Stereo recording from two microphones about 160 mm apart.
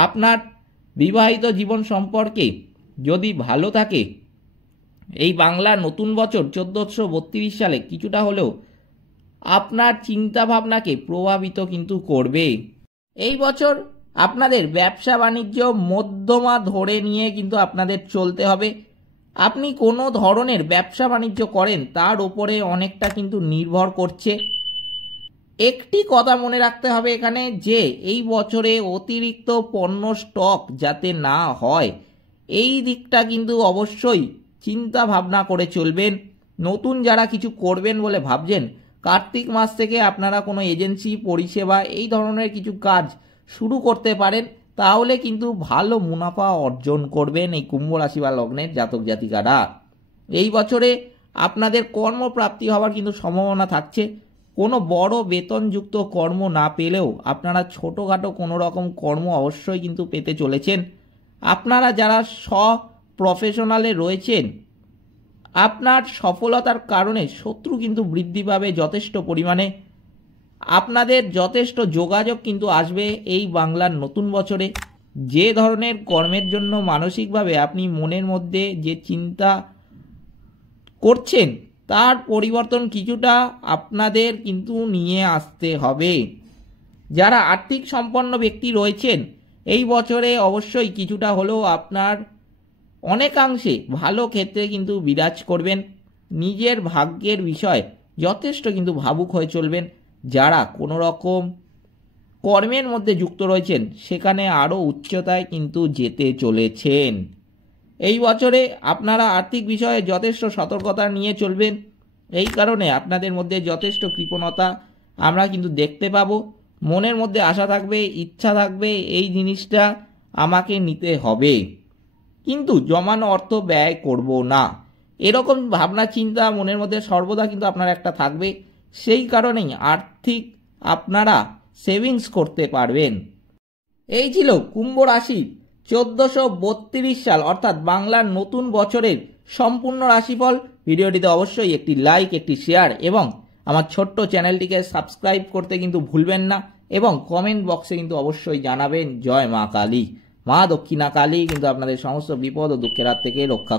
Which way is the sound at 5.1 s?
40° left (ahead or behind).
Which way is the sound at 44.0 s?
30° left (ahead or behind).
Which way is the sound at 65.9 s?
30° left (ahead or behind).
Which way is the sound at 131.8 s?
30° left (ahead or behind).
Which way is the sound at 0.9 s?
35° left (ahead or behind).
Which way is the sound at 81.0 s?
35° left (ahead or behind).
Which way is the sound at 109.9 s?
35° left (ahead or behind).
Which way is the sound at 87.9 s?
30° left (ahead or behind).